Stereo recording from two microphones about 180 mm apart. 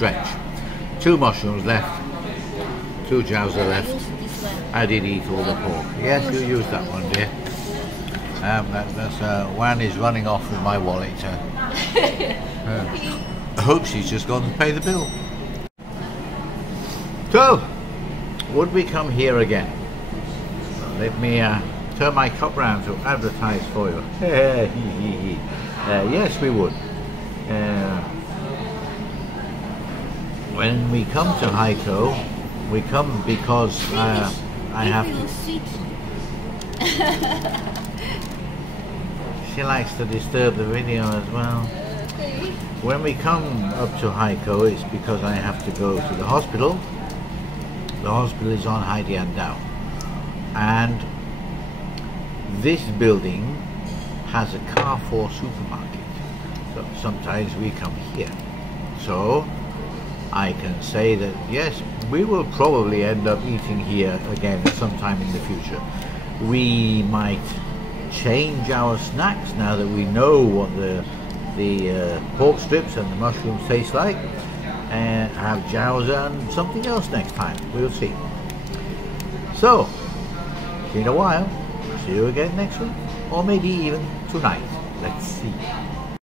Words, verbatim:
Stretch. Two mushrooms left, two jowser left. I did eat all the pork. Yes, you used that one, dear. Um, that, that's, uh, Wan is running off with my wallet. Uh, uh, I hope she's just gone to pay the bill. So, would we come here again? Let me uh, turn my cup round to advertise for you. uh, yes, we would. Uh, when we come to Haikou, we come because uh, I have to. She likes to disturb the video as well. Okay. When we come up to Haikou, it's because I have to go to the hospital. The hospital is on Haidian-dao, and this building has a Carrefour supermarket. So sometimes we come here. So I can say that yes, we will probably end up eating here again sometime in the future. We might change our snacks now that we know what the the uh, pork strips and the mushrooms taste like, and have jowser and something else next time. We'll see. So, see you in a while. See you again next week, or maybe even tonight. Let's see.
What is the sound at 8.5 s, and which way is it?
Speech, centre (ahead or behind).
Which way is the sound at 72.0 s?
10° right (ahead or behind).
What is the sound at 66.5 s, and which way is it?
Speech, 10° right (ahead or behind).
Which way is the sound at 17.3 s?
5° right (ahead or behind).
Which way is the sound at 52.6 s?
10° right (ahead or behind).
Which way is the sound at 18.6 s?
5° right (ahead or behind).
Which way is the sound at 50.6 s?
5° right (ahead or behind).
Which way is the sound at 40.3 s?
10° right (ahead or behind).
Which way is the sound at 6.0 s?
20° right (ahead or behind).